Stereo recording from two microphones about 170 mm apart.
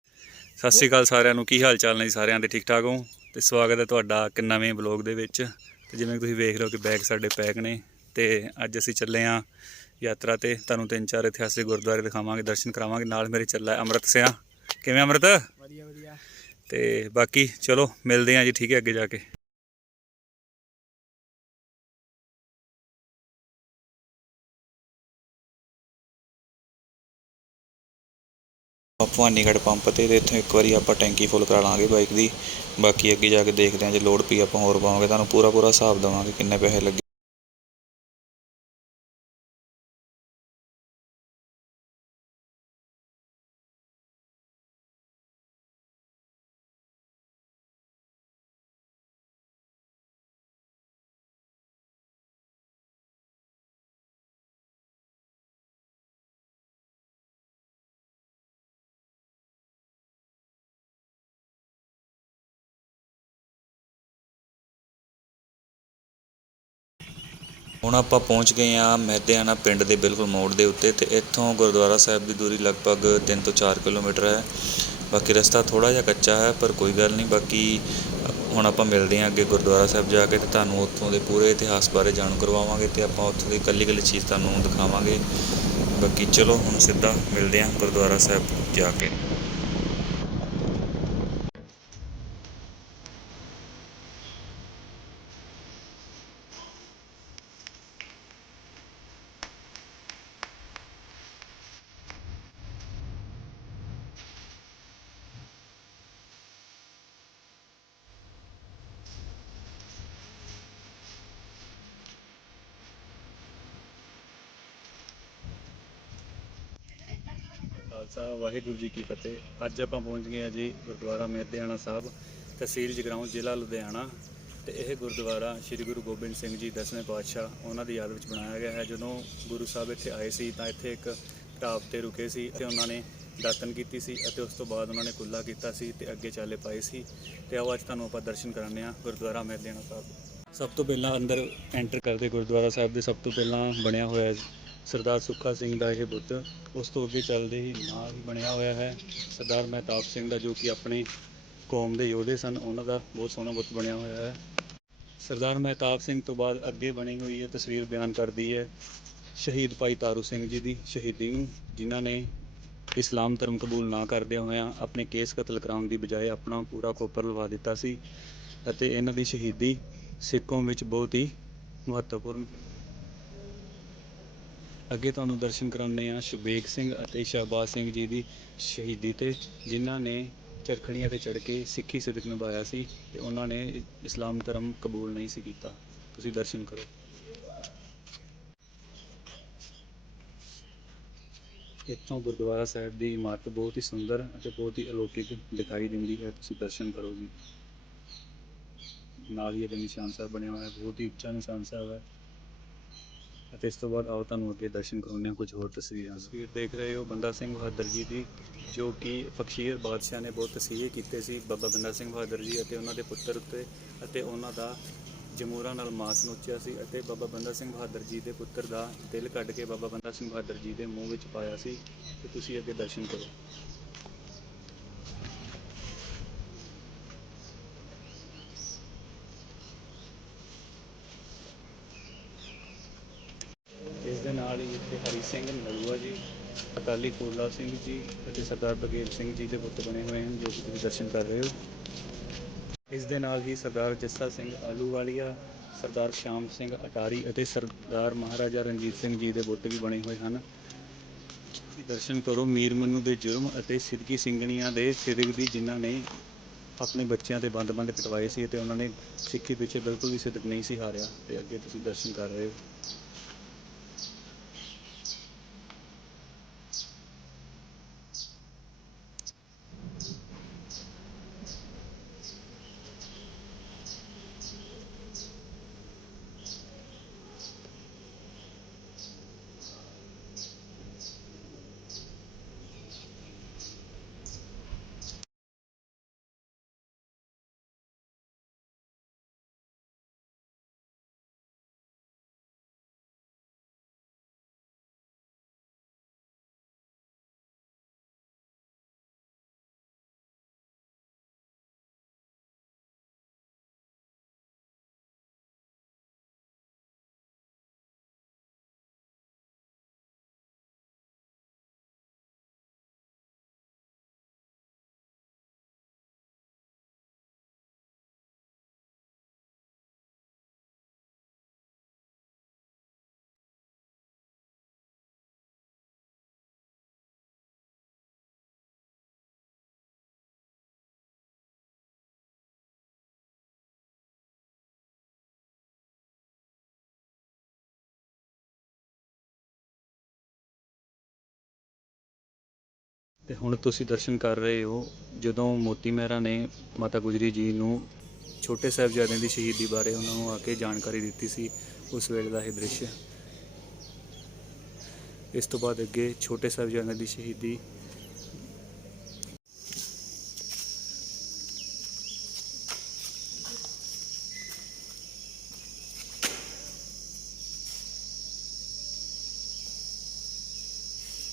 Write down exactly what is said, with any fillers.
ਸਤਿ ਸ਼੍ਰੀ ਅਕਾਲ ਸਾਰਿਆਂ ਨੂੰ। ਕੀ ਹਾਲ ਚਾਲ ਨੇ ਸਾਰਿਆਂ ਦੇ? ਠੀਕ ਠਾਕ ਹੋ? ਤੇ ਸਵਾਗਤ ਹੈ ਤੁਹਾਡਾ ਇੱਕ ਨਵੇਂ ਬਲੌਗ ਦੇ ਵਿੱਚ। ਤੇ ਜਿਵੇਂ ਤੁਸੀਂ ਵੇਖ ਰਹੇ ਹੋ ਕਿ ਬੈਗ ਸਾਡੇ ਪੈਕ ਨੇ ਤੇ ਅੱਜ ਅਸੀਂ ਚੱਲੇ ਹਾਂ ਯਾਤਰਾ ਤੇ। ਤੁਹਾਨੂੰ ਤਿੰਨ ਚਾਰ ਇਤਿਹਾਸਿਕ ਗੁਰਦੁਆਰੇ ਦਿਖਾਵਾਂਗੇ, ਦਰਸ਼ਨ ਕਰਾਵਾਂਗੇ। ਨਾਲ ਮੇਰੇ ਚੱਲਾ ਅੰਮ੍ਰਿਤ ਸਿਆ। ਕਿਵੇਂ ਅੰਮ੍ਰਿਤ? ਵਧੀਆ ਵਧੀਆ। ਤੇ ਬਾਕੀ ਚਲੋ ਮਿਲਦੇ ਹਾਂ ਜੀ, ਠੀਕ ਹੈ, ਅੱਗੇ ਜਾ ਕੇ। ਭਵਾਨੀਗੜ੍ਹ ਪੰਪ ਤੇ ਇੱਥੋਂ ਇੱਕ ਵਾਰੀ ਆਪਾਂ ਟੈਂਕੀ ਫੁੱਲ ਕਰਾ ਲਾਂਗੇ ਬਾਈਕ ਦੀ। ਬਾਕੀ ਅੱਗੇ ਜਾ ਕੇ ਦੇਖਦੇ ਹਾਂ, ਜੇ ਲੋੜ ਪਈ ਆਪਾਂ ਹੋਰ ਪਾਵਾਂਗੇ। ਤੁਹਾਨੂੰ ਪੂਰਾ ਪੂਰਾ ਹਿਸਾਬ ਦੇਵਾਂਗੇ ਕਿੰਨੇ ਪੈਸੇ ਲੱਗੇ। ਹੁਣ ਆਪਾਂ ਪਹੁੰਚ ਗਏ ਹਾਂ ਮਹਿਦਿਆਣਾ ਪਿੰਡ ਦੇ ਬਿਲਕੁਲ ਮੋੜ ਦੇ ਉੱਤੇ। ਤੇ ਇੱਥੋਂ ਗੁਰਦੁਆਰਾ ਸਾਹਿਬ ਦੀ ਦੂਰੀ ਲਗਭਗ ਤਿੰਨ ਤੋਂ ਚਾਰ ਕਿਲੋਮੀਟਰ ਹੈ। ਬਾਕੀ ਰਸਤਾ ਥੋੜ੍ਹਾ ਜਿਹਾ ਕੱਚਾ ਹੈ, ਪਰ ਕੋਈ ਗੱਲ ਨਹੀਂ। ਬਾਕੀ ਹੁਣ ਆਪਾਂ ਮਿਲਦੇ ਹਾਂ ਅੱਗੇ ਗੁਰਦੁਆਰਾ ਸਾਹਿਬ ਜਾ ਕੇ, ਤੇ ਤੁਹਾਨੂੰ ਉੱਥੋਂ ਦੇ ਪੂਰੇ ਇਤਿਹਾਸ ਬਾਰੇ ਜਾਣੂ ਕਰਵਾਵਾਂਗੇ ਤੇ ਆਪਾਂ ਉੱਥੋਂ ਦੀ ਇਕੱਲੀ ਇਕੱਲੀ ਚੀਜ਼ ਤੁਹਾਨੂੰ ਦਿਖਾਵਾਂਗੇ। ਬਾਕੀ ਚਲੋ ਹੁਣ ਸਿੱਧਾ ਮਿਲਦੇ ਹਾਂ ਗੁਰਦੁਆਰਾ ਸਾਹਿਬ ਜਾ ਕੇ। ਖਾਲਸਾ ਵਾਹਿਗੁਰੂ ਜੀ ਕੀ ਫਤਿਹ। ਅੱਜ ਆਪਾਂ ਪਹੁੰਚ ਗਏ ਹਾਂ ਜੀ ਗੁਰਦੁਆਰਾ ਮਹਿਦਿਆਣਾ ਸਾਹਿਬ, ਤਹਿਸੀਲ ਜਗਰਾਉਂ, ਜ਼ਿਲ੍ਹਾ ਲੁਧਿਆਣਾ। ਤੇ ਇਹ ਗੁਰਦੁਆਰਾ ਸ਼੍ਰੀ ਗੁਰੂ ਗੋਬਿੰਦ ਸਿੰਘ ਜੀ ਦਸਵੇਂ ਪਾਤਸ਼ਾਹ ਉਹਨਾਂ ਦੀ ਯਾਦ ਵਿੱਚ ਬਣਾਇਆ ਗਿਆ ਹੈ। ਜਦੋਂ ਗੁਰੂ ਸਾਹਿਬ ਇੱਥੇ ਆਏ ਸੀ ਤਾਂ ਇੱਥੇ ਇੱਕ ਢਾਬ 'ਤੇ ਰੁਕੇ ਸੀ ਅਤੇ ਉਹਨਾਂ ਨੇ ਦਾਤਨ ਕੀਤੀ ਸੀ ਅਤੇ ਉਸ ਤੋਂ ਬਾਅਦ ਉਹਨਾਂ ਨੇ ਕੁੱਲਾ ਕੀਤਾ ਸੀ ਅਤੇ ਅੱਗੇ ਚਾਲੇ ਪਾਏ ਸੀ। ਅਤੇ ਆਓ ਅੱਜ ਤੁਹਾਨੂੰ ਆਪਾਂ ਦਰਸ਼ਨ ਕਰਾਉਂਦੇ ਹਾਂ ਗੁਰਦੁਆਰਾ ਮਹਿਦਿਆਣਾ ਸਾਹਿਬ। ਸਭ ਤੋਂ ਪਹਿਲਾਂ ਅੰਦਰ ਐਂਟਰ ਕਰਦੇ ਗੁਰਦੁਆਰਾ ਸਾਹਿਬ ਦੇ ਸਭ ਤੋਂ ਪਹਿਲਾਂ ਬਣਿਆ ਹੋਇਆ ਸਰਦਾਰ ਸੁੱਖਾ ਸਿੰਘ ਦਾ ਇਹ ਬੁੱਤ। ਉਸ ਤੋਂ ਅੱਗੇ ਚੱਲਦੇ ਹੀ ਨਾਲ ਹੀ ਬਣਿਆ ਹੋਇਆ ਹੈ ਸਰਦਾਰ ਮਹਿਤਾਬ ਸਿੰਘ ਦਾ, ਜੋ ਕਿ ਆਪਣੀ ਕੌਮ ਦੇ ਯੋਧੇ ਸਨ। ਉਹਨਾਂ ਦਾ ਬਹੁਤ ਸੋਹਣਾ ਬੁੱਤ ਬਣਿਆ ਹੋਇਆ ਹੈ। ਸਰਦਾਰ ਮਹਿਤਾਬ ਸਿੰਘ ਤੋਂ ਬਾਅਦ ਅੱਗੇ ਬਣੀ ਹੋਈ ਹੈ ਤਸਵੀਰ ਬਿਆਨ ਕਰਦੀ ਹੈ ਸ਼ਹੀਦ ਭਾਈ ਤਾਰੂ ਸਿੰਘ ਜੀ ਦੀ ਸ਼ਹੀਦੀ ਨੂੰ, ਜਿਨ੍ਹਾਂ ਨੇ ਇਸਲਾਮ ਧਰਮ ਕਬੂਲ ਨਾ ਕਰਦਿਆਂ ਹੋਇਆਂ ਆਪਣੇ ਕੇਸ ਕਤਲ ਕਰਾਉਣ ਦੀ ਬਜਾਏ ਆਪਣਾ ਪੂਰਾ ਕੋਪਰ ਲਵਾ ਦਿੱਤਾ ਸੀ। ਅਤੇ ਇਹਨਾਂ ਦੀ ਸ਼ਹੀਦੀ ਸਿੱਖ ਕੌਮ ਵਿੱਚ ਬਹੁਤ ਹੀ ਮਹੱਤਵਪੂਰਨ। ਅੱਗੇ ਤੁਹਾਨੂੰ ਦਰਸ਼ਨ ਕਰਾਉਂਦੇ ਹਾਂ ਸ਼ਬੇਗ ਸਿੰਘ ਅਤੇ ਸ਼ਹਿਬਾਜ਼ ਸਿੰਘ ਜੀ ਦੀ ਸ਼ਹੀਦੀ 'ਤੇ, ਜਿਨ੍ਹਾਂ ਨੇ ਚਰਖੜੀਆਂ 'ਤੇ ਚੜ੍ਹ ਕੇ ਸਿੱਖੀ ਸਿਦਕ ਨਿਭਾਇਆ ਸੀ ਅਤੇ ਉਹਨਾਂ ਨੇ ਇਸਲਾਮ ਧਰਮ ਕਬੂਲ ਨਹੀਂ ਸੀ ਕੀਤਾ। ਤੁਸੀਂ ਦਰਸ਼ਨ ਕਰੋ। ਇੱਥੋਂ ਗੁਰਦੁਆਰਾ ਸਾਹਿਬ ਦੀ ਇਮਾਰਤ ਬਹੁਤ ਹੀ ਸੁੰਦਰ ਅਤੇ ਬਹੁਤ ਹੀ ਅਲੌਕਿਕ ਦਿਖਾਈ ਦਿੰਦੀ ਹੈ। ਤੁਸੀਂ ਦਰਸ਼ਨ ਕਰੋ ਜੀ। ਨਾਲ ਹੀ ਇਹਦੇ ਨਿਸ਼ਾਨ ਸਾਹਿਬ ਬਣਿਆ ਹੋਇਆ, ਬਹੁਤ ਹੀ ਉੱਚਾ ਨਿਸ਼ਾਨ ਸਾਹਿਬ ਹੈ। ਅਤੇ ਇਸ ਤੋਂ ਬਾਅਦ ਆਓ ਤੁਹਾਨੂੰ ਅੱਗੇ ਦਰਸ਼ਨ ਕਰਾਉਂਦੇ ਹਾਂ ਕੁਝ ਹੋਰ ਤਸਵੀਰਾਂ। ਤਸਵੀਰ ਦੇਖ ਰਹੇ ਹੋ ਬੰਦਾ ਸਿੰਘ ਬਹਾਦਰ ਜੀ ਦੀ, ਜੋ ਕਿ ਬਖਸ਼ੀਰ ਬਾਦਸ਼ਾਹ ਨੇ ਬਹੁਤ ਤਸੀਹੇ ਕੀਤੇ ਸੀ ਬਾਬਾ ਬੰਦਾ ਸਿੰਘ ਬਹਾਦਰ ਜੀ ਅਤੇ ਉਹਨਾਂ ਦੇ ਪੁੱਤਰ ਉੱਤੇ, ਅਤੇ ਉਹਨਾਂ ਦਾ ਜਮੂਰਾਂ ਨਾਲ ਮਾਸ ਨੋਚਿਆ ਸੀ ਅਤੇ ਬਾਬਾ ਬੰਦਾ ਸਿੰਘ ਬਹਾਦਰ ਜੀ ਦੇ ਪੁੱਤਰ ਦਾ ਦਿਲ ਕੱਢ ਕੇ ਬਾਬਾ ਬੰਦਾ ਸਿੰਘ ਬਹਾਦਰ ਜੀ ਦੇ ਮੂੰਹ ਵਿੱਚ ਪਾਇਆ ਸੀ। ਤੇ ਤੁਸੀਂ ਅੱਗੇ ਦਰਸ਼ਨ ਕਰੋ। ਇਸ ਦੇ ਨਾਲ ਹੀ ਇੱਥੇ ਹਰੀ ਸਿੰਘ ਨਲੂਆ ਜੀ, ਅਕਾਲੀ ਫੂਲਾ ਸਿੰਘ ਜੀ ਅਤੇ ਸਰਦਾਰ ਬਘੇਲ ਸਿੰਘ ਜੀ ਦੇ ਪੁੱਤ ਬਣੇ ਹੋਏ ਹਨ, ਜੋ ਕਿ ਤੁਸੀਂ ਦਰਸ਼ਨ ਕਰ ਰਹੇ ਹੋ। ਇਸ ਦੇ ਨਾਲ ਹੀ ਸਰਦਾਰ ਜੱਸਾ ਸਿੰਘ ਆਹਲੂਵਾਲੀਆ, ਸਰਦਾਰ ਸ਼ਾਮ ਸਿੰਘ ਅਟਾਰੀ ਅਤੇ ਸਰਦਾਰ ਮਹਾਰਾਜਾ ਰਣਜੀਤ ਸਿੰਘ ਜੀ ਦੇ ਬੁੱਤ ਵੀ ਬਣੇ ਹੋਏ ਹਨ। ਦਰਸ਼ਨ ਕਰੋ ਮੀਰ ਮਨੂੰ ਦੇ ਜੁਰਮ ਅਤੇ ਸਿਦਕੀ ਸਿੰਘਣੀਆਂ ਦੇ ਸਿਦਕ ਦੀ, ਜਿਨ੍ਹਾਂ ਨੇ ਆਪਣੇ ਬੱਚਿਆਂ ਦੇ ਬੰਦ ਬੰਦ ਕਟਵਾਏ ਸੀ ਅਤੇ ਉਹਨਾਂ ਨੇ ਸਿੱਖੀ ਪਿੱਛੇ ਬਿਲਕੁਲ ਵੀ ਸਿਦਕ ਨਹੀਂ ਸੀ ਹਾਰਿਆ। ਅਤੇ ਅੱਗੇ ਤੁਸੀਂ ਦਰਸ਼ਨ ਕਰ ਰਹੇ ਹੋ। ਅਤੇ ਹੁਣ ਤੁਸੀਂ ਦਰਸ਼ਨ ਕਰ ਰਹੇ ਹੋ ਜਦੋਂ ਮੋਤੀ ਮਹਿਰਾ ਨੇ ਮਾਤਾ ਗੁਜਰੀ ਜੀ ਨੂੰ ਛੋਟੇ ਸਾਹਿਬਜ਼ਾਦਿਆਂ ਦੀ ਸ਼ਹੀਦੀ ਬਾਰੇ ਉਹਨਾਂ ਨੂੰ ਆ ਕੇ ਜਾਣਕਾਰੀ ਦਿੱਤੀ ਸੀ, ਉਸ ਵੇਲੇ ਦਾ ਇਹ ਦ੍ਰਿਸ਼। ਇਸ ਤੋਂ ਬਾਅਦ ਅੱਗੇ ਛੋਟੇ ਸਾਹਿਬਜ਼ਾਦਿਆਂ ਦੀ ਸ਼ਹੀਦੀ।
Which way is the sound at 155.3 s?
20° right (ahead or behind).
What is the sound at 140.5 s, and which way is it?
A man's voice, 25° right (ahead or behind).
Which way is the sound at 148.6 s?
55° right (ahead or behind).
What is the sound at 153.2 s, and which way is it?
Speech, centre (ahead or behind).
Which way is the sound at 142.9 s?
60° right (ahead or behind).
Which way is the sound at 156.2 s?
30° right (ahead or behind).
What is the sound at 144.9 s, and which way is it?
Speech, 25° right (ahead or behind).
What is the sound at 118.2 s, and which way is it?
Speech, centre (ahead or behind).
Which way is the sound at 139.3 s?
5° left (ahead or behind).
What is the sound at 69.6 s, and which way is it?
A man's voice, 35° right (ahead or behind).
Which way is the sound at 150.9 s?
30° right (ahead or behind).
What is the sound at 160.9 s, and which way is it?
Speech, centre (ahead or behind).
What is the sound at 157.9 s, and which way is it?
Speech, 15° right (ahead or behind).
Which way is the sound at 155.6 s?
40° right (ahead or behind).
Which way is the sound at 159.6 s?
30° right (ahead or behind).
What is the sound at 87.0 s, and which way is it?
Speech, 20° right (ahead or behind).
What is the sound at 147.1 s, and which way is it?
Speech, 40° right (ahead or behind).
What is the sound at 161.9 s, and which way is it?
Speech, 30° right (ahead or behind).